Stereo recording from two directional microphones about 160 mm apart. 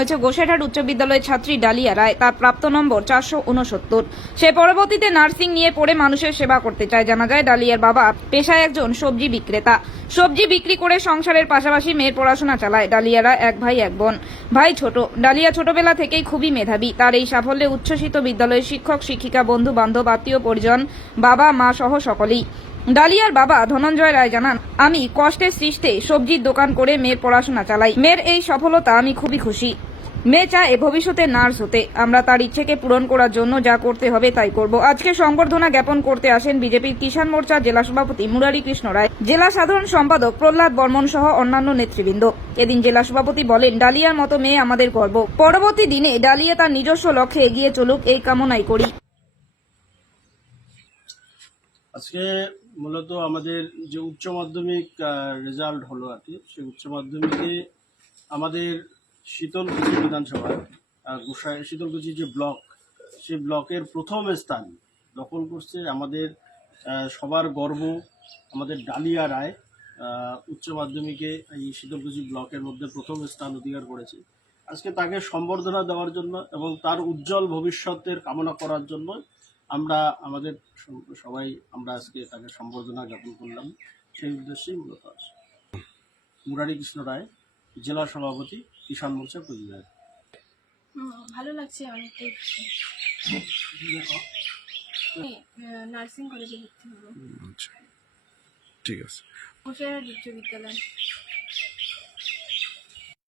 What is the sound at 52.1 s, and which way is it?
Speech, 20° left (ahead or behind).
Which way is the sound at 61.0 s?
20° left (ahead or behind).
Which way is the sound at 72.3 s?
5° left (ahead or behind).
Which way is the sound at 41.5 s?
15° left (ahead or behind).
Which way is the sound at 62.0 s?
20° left (ahead or behind).